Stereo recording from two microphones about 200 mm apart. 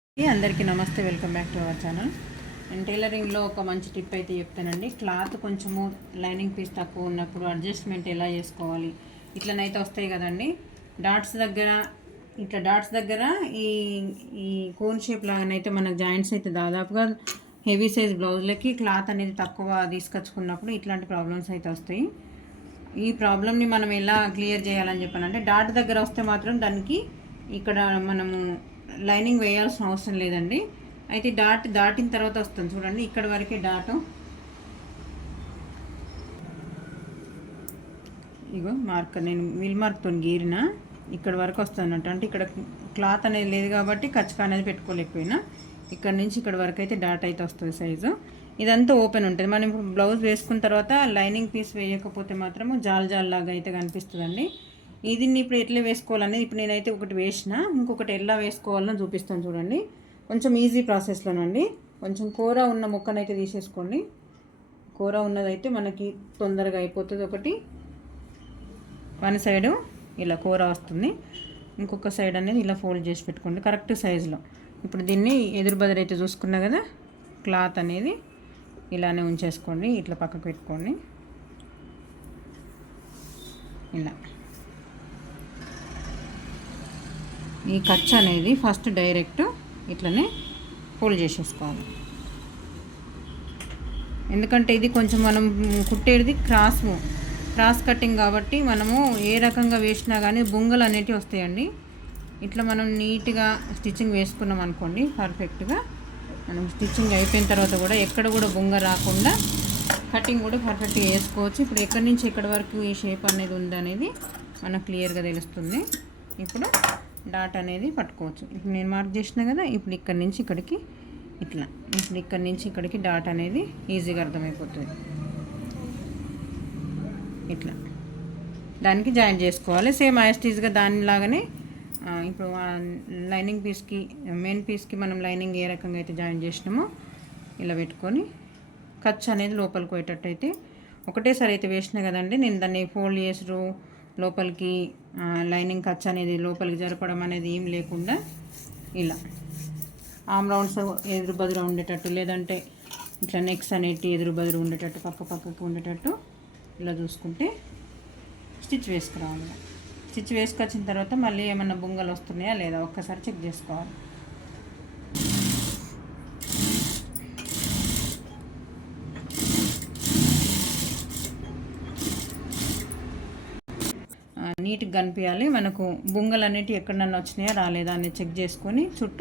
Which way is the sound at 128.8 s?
50° right (ahead or behind).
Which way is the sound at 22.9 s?
35° right (ahead or behind).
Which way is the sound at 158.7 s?
30° right (ahead or behind).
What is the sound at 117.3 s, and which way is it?
A woman's voice, 55° right (ahead or behind).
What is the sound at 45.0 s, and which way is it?
A man's voice, 35° right (ahead or behind).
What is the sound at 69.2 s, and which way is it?
A woman's voice, 40° right (ahead or behind).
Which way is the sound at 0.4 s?
40° right (ahead or behind).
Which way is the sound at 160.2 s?
35° right (ahead or behind).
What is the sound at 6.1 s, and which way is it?
A woman's voice, 35° right (ahead or behind).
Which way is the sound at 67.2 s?
20° right (ahead or behind).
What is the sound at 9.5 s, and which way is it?
A woman's voice, 45° right (ahead or behind).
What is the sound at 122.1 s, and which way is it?
A woman's voice, 45° right (ahead or behind).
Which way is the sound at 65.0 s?
25° right (ahead or behind).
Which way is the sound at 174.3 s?
35° right (ahead or behind).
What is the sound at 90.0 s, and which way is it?
Speech, 30° right (ahead or behind).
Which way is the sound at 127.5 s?
50° right (ahead or behind).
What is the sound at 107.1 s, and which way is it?
Speech, 30° right (ahead or behind).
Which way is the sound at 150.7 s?
20° right (ahead or behind).